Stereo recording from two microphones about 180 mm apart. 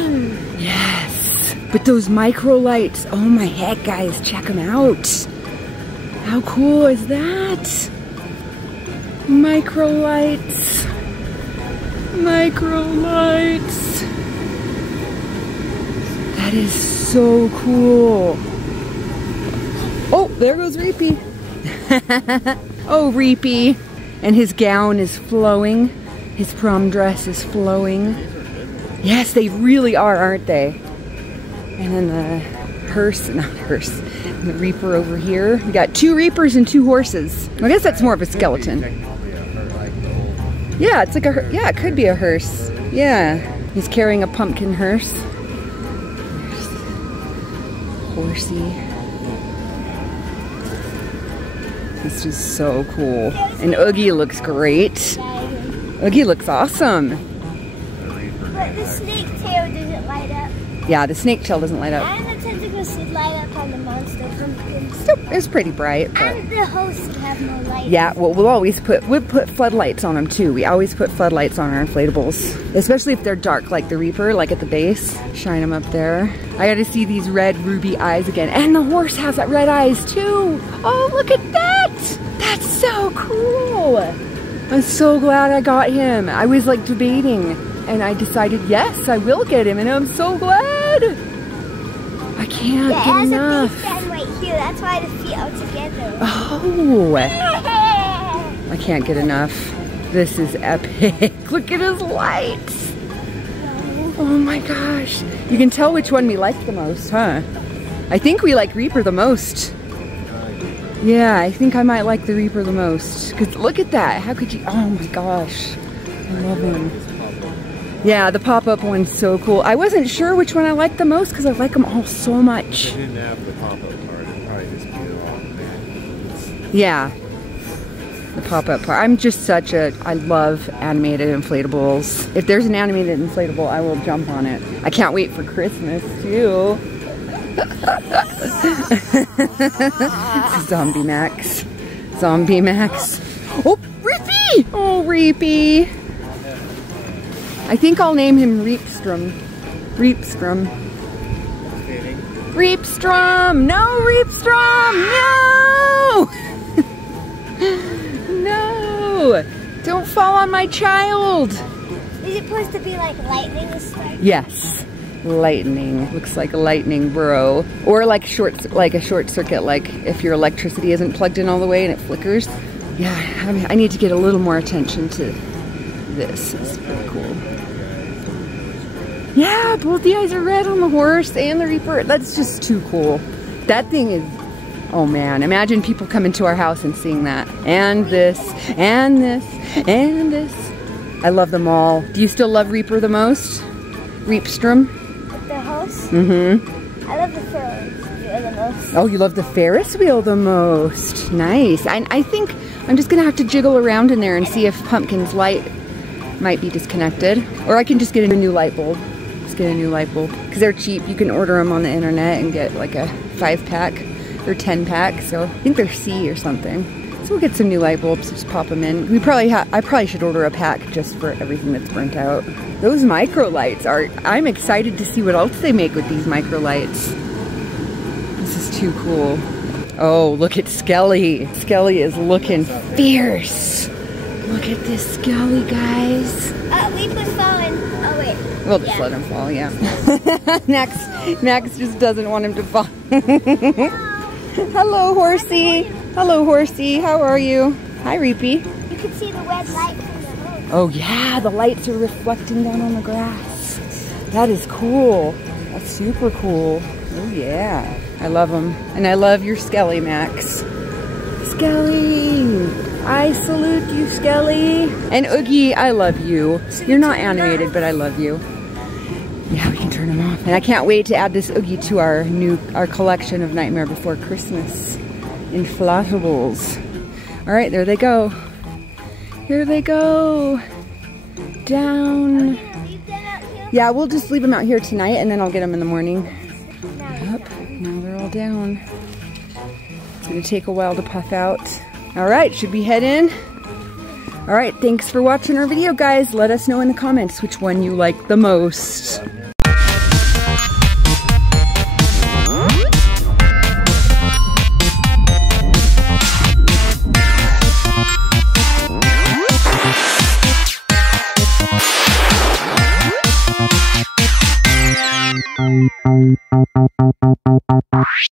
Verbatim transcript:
Yes. But those micro lights, oh my heck, guys, check them out. How cool is that? Micro lights. Micro lights. That is so cool. Oh, there goes Reapy. Oh, Reapy. And his gown is flowing. His prom dress is flowing. Yes, they really are, aren't they? And then the hearse, not hearse, and the Reaper over here. We got two Reapers and two horses. I guess that's more of a skeleton. Yeah, it's like a, yeah, it could be a hearse. Yeah, he's carrying a pumpkin hearse. There's horsey. This is so cool. And Oogie looks great. Oogie looks awesome. But the snake tail doesn't light up. Yeah, the snake tail doesn't light up. And the tentacles should light up on the monster pumpkin. Still, it's pretty bright. But... And the host should have no lights. Yeah, well, we'll always put, we'll put floodlights on them too. We always put floodlights on our inflatables. Especially if they're dark, like the Reaper, like at the base. Shine them up there. I gotta see these red ruby eyes again. And the horse has that red eyes too. Oh, look at that. That's so cool. I'm so glad I got him. I was like debating and I decided, yes, I will get him, and I'm so glad. I can't yeah, get enough. Yeah, it has a big fan right here. That's why the feet are together. Oh. I can't get enough. This is epic. Look at his lights. Oh my gosh. You can tell which one we like the most, huh? I think we like Reaper the most. Yeah, I think I might like the Reaper the most. Because look at that. How could you? Oh my gosh. I love him. Yeah, the pop-up one's so cool. I wasn't sure which one I liked the most because I like them all so much. If they didn't have the pop-up part, it'd probably just be all man. Yeah. The pop-up part. I'm just such a... I love animated inflatables. If there's an animated inflatable, I will jump on it. I can't wait for Christmas, too. Zombie Max. Zombie Max. Oh, Reapy! Oh, Reapy. I think I'll name him Reapstrom. Reapstrom. Reapstrom! No, Reapstrom! No! No! Don't fall on my child! Is it supposed to be like lightning? Yes. lightning. Looks like a lightning bro. Or like short, like a short circuit, like if your electricity isn't plugged in all the way and it flickers. Yeah, I, mean, I need to get a little more attention to this. It's pretty cool. Yeah, both the eyes are red on the horse and the Reaper. That's just too cool. That thing is, oh man, imagine people coming to our house and seeing that. And this, and this, and this. I love them all. Do you still love Reaper the most? Reapstrom? With the house? Mm-hmm. I love the Ferris wheel the most. Oh, you love the Ferris wheel the most. Nice. I, I think I'm just going to have to jiggle around in there and see if Pumpkin's light might be disconnected. Or I can just get a new light bulb. Just get a new light bulb. Because they're cheap. You can order them on the internet and get like a five pack or ten pack. So I think they're C or something. So we'll get some new light bulbs, just pop them in. We probably ha I probably should order a pack just for everything that's burnt out. Those micro lights are, I'm excited to see what else they make with these micro lights. This is too cool. Oh, look at Skelly. Skelly is looking fierce. Look at this Skelly, guys. Uh, Leap was falling. Oh, wait. We'll just yeah. let him fall, yeah. Max, Max just doesn't want him to fall. Hello, horsey. Hello, horsey. How are you? Hi, Reapy. You can see the red light from the road. Oh, yeah. The lights are reflecting down on the grass. That is cool. That's super cool. Oh, yeah. I love them. And I love your Skelly, Max. Skelly. I salute you, Skelly. And Oogie, I love you. You're not animated, but I love you. Yeah, we can turn them off. And I can't wait to add this Oogie to our new, our collection of Nightmare Before Christmas inflatables. All right, there they go. Here they go. Down. Yeah, we'll just leave them out here tonight and then I'll get them in the morning. Yep, now they're all down. It's gonna take a while to puff out. All right, should we head in? All right, thanks for watching our video, guys. Let us know in the comments which one you like the most.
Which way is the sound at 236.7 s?
45° left (ahead or behind).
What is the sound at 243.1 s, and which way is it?
Speech, 10° right (ahead or behind).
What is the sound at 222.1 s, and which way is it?
Speech, 10° left (ahead or behind).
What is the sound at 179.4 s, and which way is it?
Speech, 15° left (ahead or behind).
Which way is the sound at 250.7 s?
5° left (ahead or behind).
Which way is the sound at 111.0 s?
5° left (ahead or behind).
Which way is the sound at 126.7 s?
5° left (ahead or behind).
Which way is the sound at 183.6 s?
10° left (ahead or behind).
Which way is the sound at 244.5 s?
15° left (ahead or behind).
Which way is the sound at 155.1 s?
5° left (ahead or behind).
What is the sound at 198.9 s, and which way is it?
Speech, 15° left (ahead or behind).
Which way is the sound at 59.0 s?
10° left (ahead or behind).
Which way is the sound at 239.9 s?
15° left (ahead or behind).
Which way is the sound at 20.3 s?
35° left (ahead or behind).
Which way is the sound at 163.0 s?
30° right (ahead or behind).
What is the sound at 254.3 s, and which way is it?
Speech, 10° left (ahead or behind).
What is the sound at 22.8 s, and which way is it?
Speech, 5° right (ahead or behind).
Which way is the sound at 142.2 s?
Centre (ahead or behind).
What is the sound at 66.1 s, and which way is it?
Speech, 55° right (ahead or behind).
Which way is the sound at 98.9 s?
Centre (ahead or behind).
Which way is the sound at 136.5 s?
5° left (ahead or behind).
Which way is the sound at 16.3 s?
5° left (ahead or behind).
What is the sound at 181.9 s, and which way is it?
Speech, 15° left (ahead or behind).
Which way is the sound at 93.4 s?
5° left (ahead or behind).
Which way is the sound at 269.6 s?
10° left (ahead or behind).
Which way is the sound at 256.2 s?
10° left (ahead or behind).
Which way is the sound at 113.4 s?
5° left (ahead or behind).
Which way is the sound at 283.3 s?
15° left (ahead or behind).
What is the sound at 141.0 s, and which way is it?
Speech, 15° left (ahead or behind).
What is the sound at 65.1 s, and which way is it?
Speech, 5° left (ahead or behind).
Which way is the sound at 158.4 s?
10° left (ahead or behind).